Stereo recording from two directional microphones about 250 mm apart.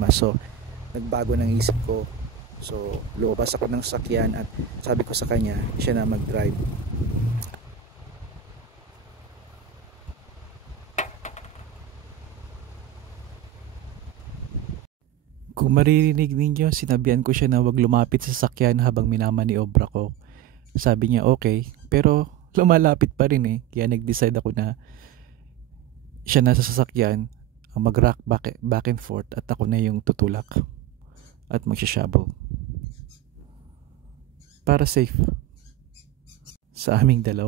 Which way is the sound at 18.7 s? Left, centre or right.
Right.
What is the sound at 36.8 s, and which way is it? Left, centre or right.
Speech, right.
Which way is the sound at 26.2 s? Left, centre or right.
Right.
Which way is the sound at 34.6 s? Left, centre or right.
Right.